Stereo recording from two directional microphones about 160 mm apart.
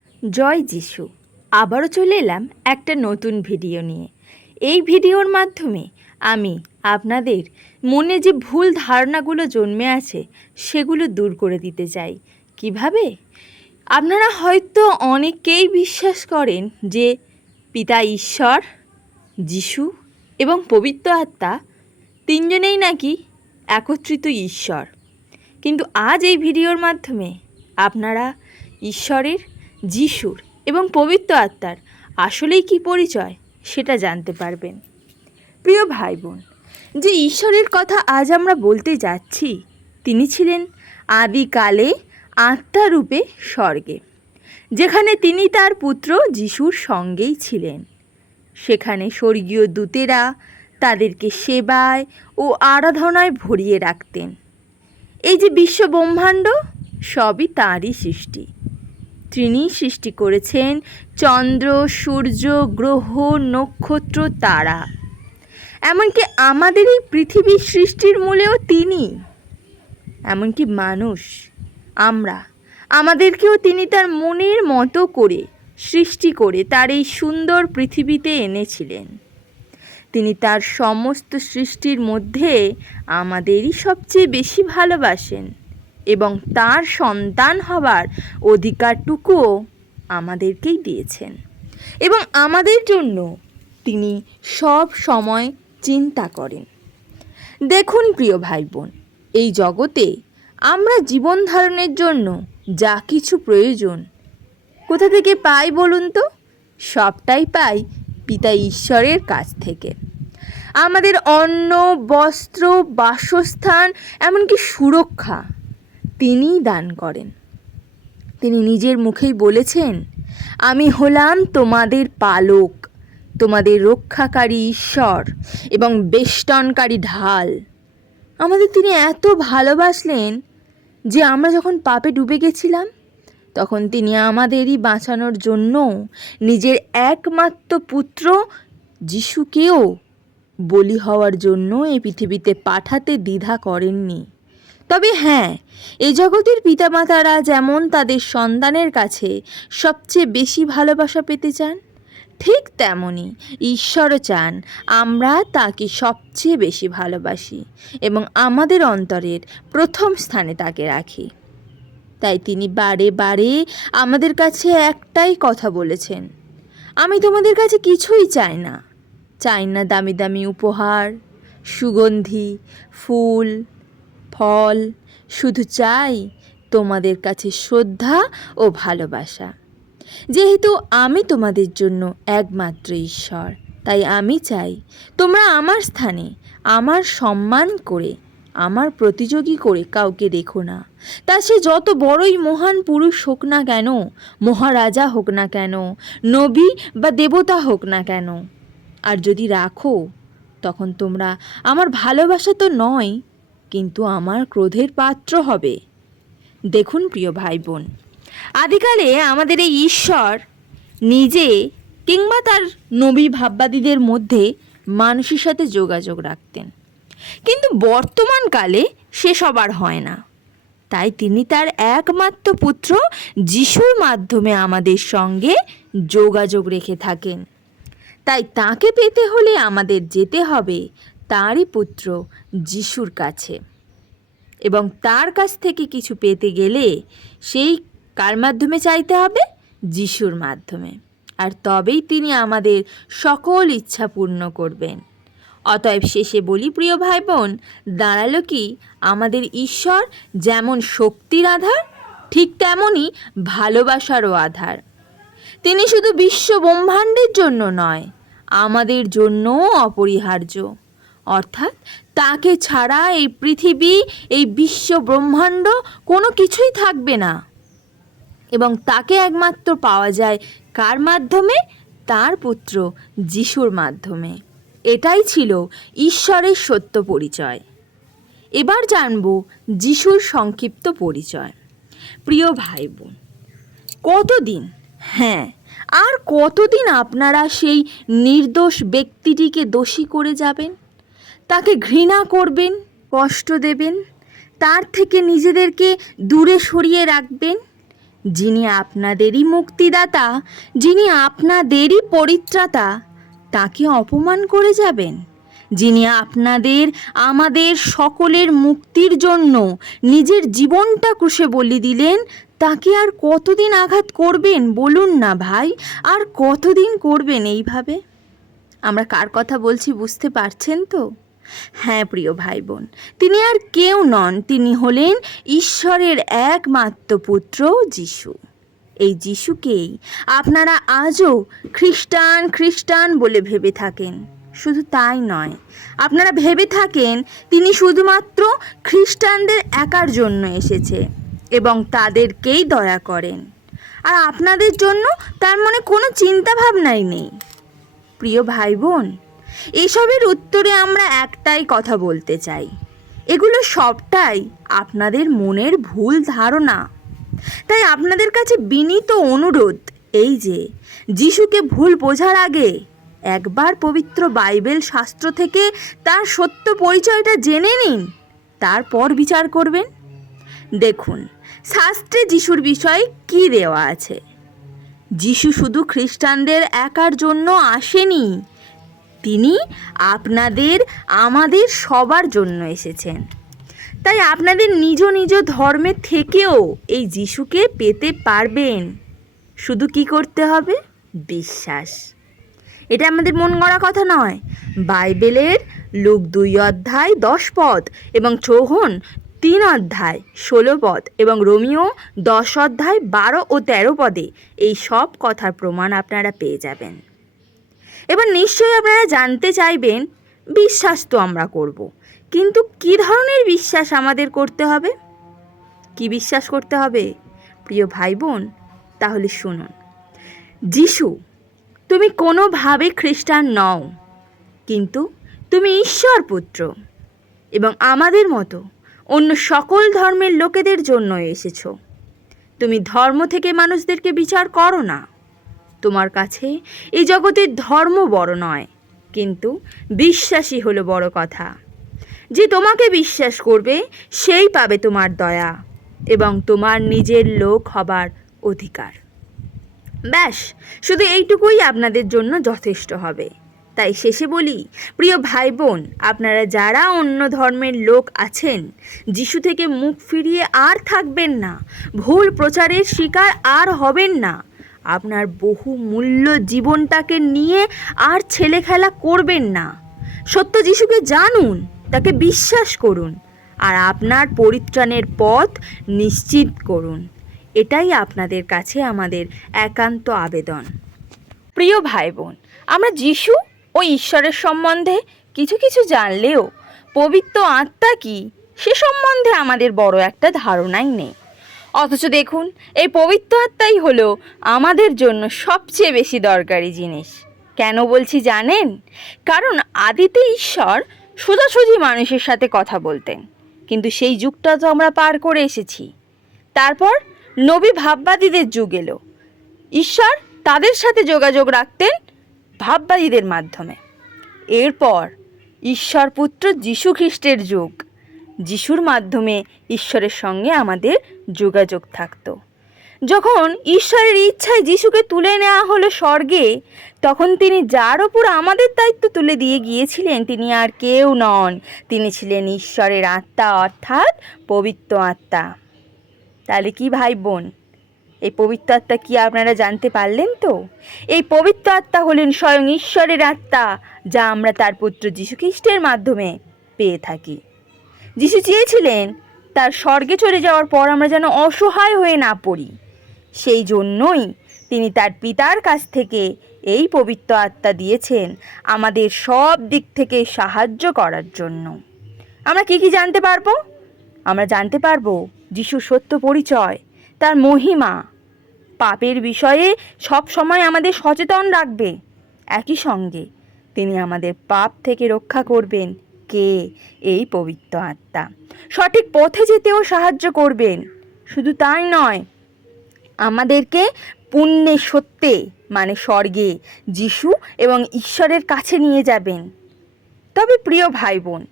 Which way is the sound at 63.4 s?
Centre (ahead or behind).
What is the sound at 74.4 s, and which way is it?
A woman's voice, 10° right (ahead or behind).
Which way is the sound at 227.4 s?
15° right (ahead or behind).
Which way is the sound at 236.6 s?
35° right (ahead or behind).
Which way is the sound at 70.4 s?
10° right (ahead or behind).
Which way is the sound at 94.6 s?
25° right (ahead or behind).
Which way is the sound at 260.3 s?
35° right (ahead or behind).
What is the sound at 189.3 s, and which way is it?
A woman's voice, 25° right (ahead or behind).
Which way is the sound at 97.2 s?
15° right (ahead or behind).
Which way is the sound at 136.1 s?
25° right (ahead or behind).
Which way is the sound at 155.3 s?
25° right (ahead or behind).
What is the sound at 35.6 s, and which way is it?
A woman's voice, 15° right (ahead or behind).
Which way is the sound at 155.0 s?
15° right (ahead or behind).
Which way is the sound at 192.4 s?
25° right (ahead or behind).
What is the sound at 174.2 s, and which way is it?
A woman's voice, 30° right (ahead or behind).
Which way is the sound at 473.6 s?
10° right (ahead or behind).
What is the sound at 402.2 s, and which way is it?
Speech, 10° right (ahead or behind).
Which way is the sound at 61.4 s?
Centre (ahead or behind).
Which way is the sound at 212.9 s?
40° right (ahead or behind).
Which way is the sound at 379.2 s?
30° right (ahead or behind).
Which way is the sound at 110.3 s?
20° right (ahead or behind).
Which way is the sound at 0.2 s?
5° right (ahead or behind).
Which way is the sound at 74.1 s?
Centre (ahead or behind).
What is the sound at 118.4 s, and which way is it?
A woman's voice, 20° right (ahead or behind).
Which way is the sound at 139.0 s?
20° right (ahead or behind).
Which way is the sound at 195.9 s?
30° right (ahead or behind).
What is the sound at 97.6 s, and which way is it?
A woman's voice, 15° right (ahead or behind).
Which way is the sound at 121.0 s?
15° right (ahead or behind).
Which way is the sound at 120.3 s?
25° right (ahead or behind).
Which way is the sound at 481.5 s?
Centre (ahead or behind).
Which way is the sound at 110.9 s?
15° right (ahead or behind).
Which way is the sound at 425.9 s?
5° right (ahead or behind).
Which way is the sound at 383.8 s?
15° right (ahead or behind).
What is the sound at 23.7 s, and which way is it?
A woman's voice, 5° right (ahead or behind).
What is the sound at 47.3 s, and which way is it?
A woman's voice, 10° right (ahead or behind).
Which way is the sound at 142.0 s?
25° right (ahead or behind).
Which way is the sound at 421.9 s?
10° right (ahead or behind).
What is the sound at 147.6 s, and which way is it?
A woman's voice, 15° right (ahead or behind).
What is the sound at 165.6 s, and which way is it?
A woman's voice, 25° right (ahead or behind).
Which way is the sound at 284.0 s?
45° right (ahead or behind).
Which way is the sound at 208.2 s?
60° right (ahead or behind).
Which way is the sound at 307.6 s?
35° right (ahead or behind).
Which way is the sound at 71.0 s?
10° right (ahead or behind).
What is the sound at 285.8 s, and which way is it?
A woman's voice, 20° right (ahead or behind).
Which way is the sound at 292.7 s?
20° right (ahead or behind).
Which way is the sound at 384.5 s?
10° right (ahead or behind).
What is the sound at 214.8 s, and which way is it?
A woman's voice, 25° right (ahead or behind).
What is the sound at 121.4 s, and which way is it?
A woman's voice, 5° right (ahead or behind).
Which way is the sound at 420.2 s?
15° right (ahead or behind).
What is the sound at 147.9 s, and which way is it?
A woman's voice, 25° right (ahead or behind).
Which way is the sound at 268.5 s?
30° right (ahead or behind).